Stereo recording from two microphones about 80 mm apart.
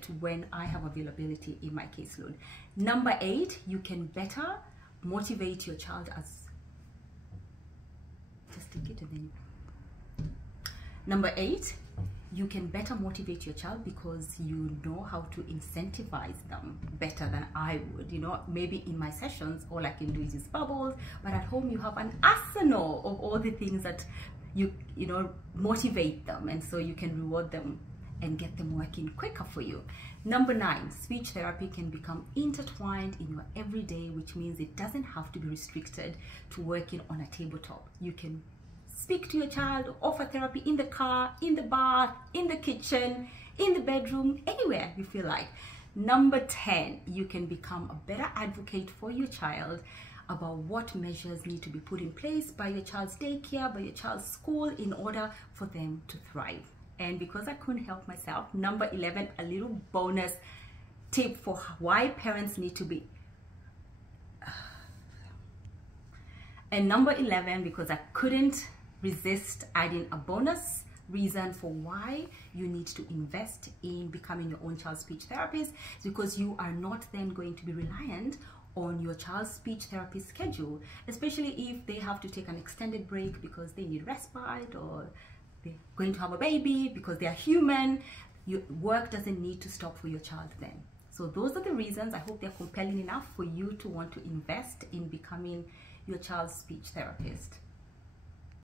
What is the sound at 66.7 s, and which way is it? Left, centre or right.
Speech, left.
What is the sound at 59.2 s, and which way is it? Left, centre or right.
Music, left.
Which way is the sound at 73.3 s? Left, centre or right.
Left.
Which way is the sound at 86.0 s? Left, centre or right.
Centre.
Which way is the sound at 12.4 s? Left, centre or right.
Left.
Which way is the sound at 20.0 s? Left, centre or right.
Left.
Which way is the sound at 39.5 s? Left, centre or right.
Left.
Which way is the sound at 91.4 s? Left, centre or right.
Left.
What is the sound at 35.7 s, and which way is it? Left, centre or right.
Speech, left.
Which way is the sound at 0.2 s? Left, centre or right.
Left.